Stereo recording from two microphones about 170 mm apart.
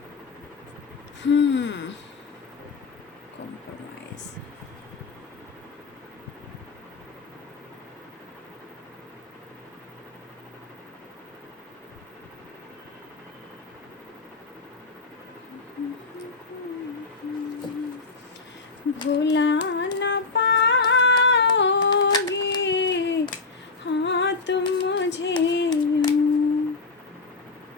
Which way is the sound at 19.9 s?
90° left.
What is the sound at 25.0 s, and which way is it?
Music, 90° left.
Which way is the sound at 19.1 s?
90° left.